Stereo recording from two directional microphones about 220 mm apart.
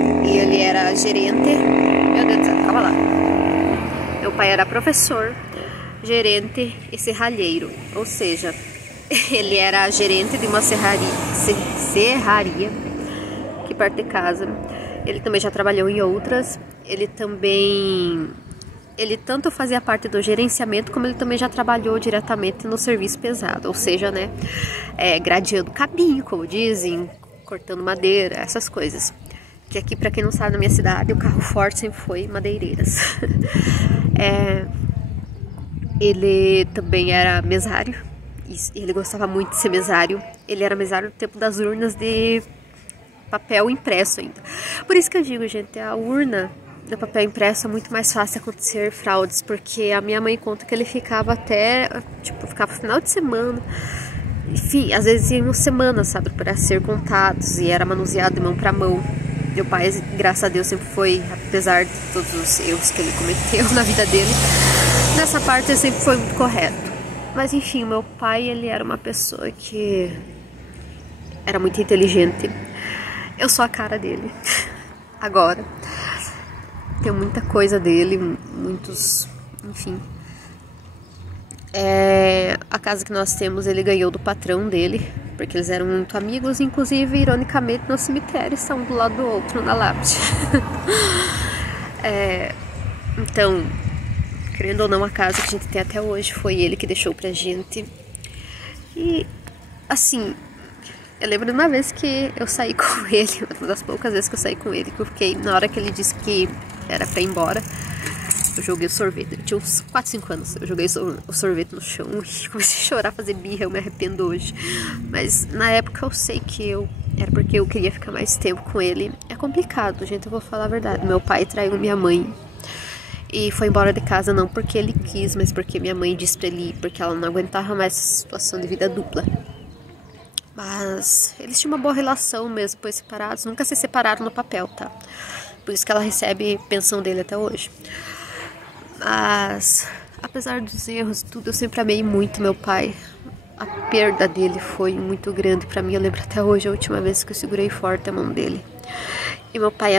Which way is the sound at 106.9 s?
10° right (ahead or behind).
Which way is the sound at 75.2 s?
10° right (ahead or behind).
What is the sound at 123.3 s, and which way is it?
A woman's voice, 5° right (ahead or behind).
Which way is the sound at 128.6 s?
10° right (ahead or behind).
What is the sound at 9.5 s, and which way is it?
Speech, 10° right (ahead or behind).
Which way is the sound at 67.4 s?
5° right (ahead or behind).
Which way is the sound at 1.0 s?
10° right (ahead or behind).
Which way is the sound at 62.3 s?
35° right (ahead or behind).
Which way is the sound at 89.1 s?
15° left (ahead or behind).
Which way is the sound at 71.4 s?
10° right (ahead or behind).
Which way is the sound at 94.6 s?
10° right (ahead or behind).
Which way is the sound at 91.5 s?
10° right (ahead or behind).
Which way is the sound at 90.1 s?
10° right (ahead or behind).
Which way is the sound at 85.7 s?
5° right (ahead or behind).